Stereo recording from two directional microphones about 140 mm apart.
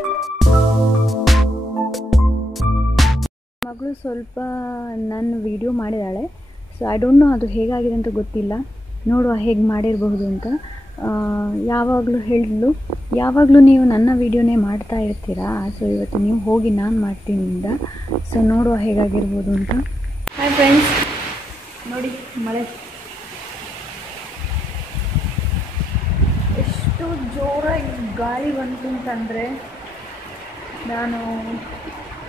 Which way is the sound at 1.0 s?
Centre (ahead or behind).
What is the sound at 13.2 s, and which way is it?
Speech, 20° left (ahead or behind).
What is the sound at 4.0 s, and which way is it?
Speech, 15° left (ahead or behind).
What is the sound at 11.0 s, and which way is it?
Speech, 20° left (ahead or behind).